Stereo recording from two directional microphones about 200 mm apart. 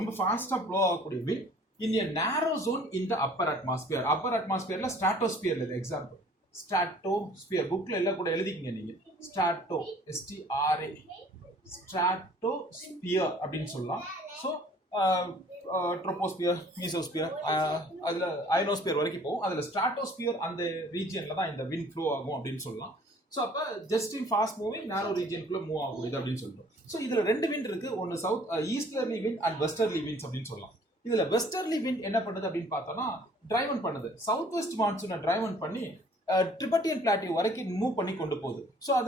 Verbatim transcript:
ரொம்ப ஃபாஸ்டா ப்ளோ ஆகக்கூடிய wind in a narrow zone in the upper atmosphere. upper atmosphere la stratosphere la example stratosphere book la ella kuda eludikkinga neenga strato s t r a stratosphere appdin sollaam. So uh, uh, troposphere, mesosphere, adula uh, ionosphere varaikku povum. adula stratosphere and the region la da indha wind flow agum appdin sollaam. So appa just in fast moving narrow region kulla move agum idu appdin solrom. So idhula rendu wind irukku, one south uh, easterly wind and westerly winds appdin sollaam. இதுல westerly wind என்ன பண்ணுது அப்படின்னு பார்த்தோம்னா driven பண்ணுது, south west மான்சூனை driven பண்ணி ட்ரிபட்டியன் plateau வரைக்கும் move பண்ணி கொண்டு போகுது. ஸோ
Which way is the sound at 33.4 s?
15° left (ahead or behind).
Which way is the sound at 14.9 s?
20° left (ahead or behind).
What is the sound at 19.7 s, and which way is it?
Speech, 15° left (ahead or behind).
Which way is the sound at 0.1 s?
10° left (ahead or behind).